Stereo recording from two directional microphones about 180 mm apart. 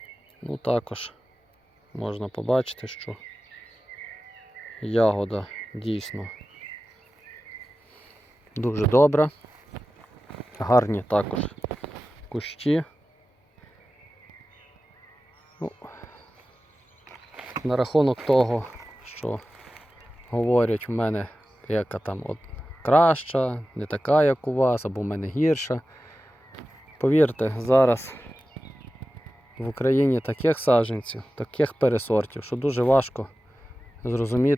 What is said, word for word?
Ну, також можна побачити, що ягода дійсно дуже добра. Гарні також кущі. Ну, на рахунок того, що говорять в мене, яка там от краща, не така, як у вас, або в мене гірша. Повірте, зараз в Україні таких саджанців, таких пересортів, що дуже важко зрозуміти,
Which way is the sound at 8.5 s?
15° left (ahead or behind).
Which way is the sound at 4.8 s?
35° left (ahead or behind).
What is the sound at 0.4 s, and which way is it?
Speech, 5° left (ahead or behind).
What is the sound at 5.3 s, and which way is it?
Speech, centre (ahead or behind).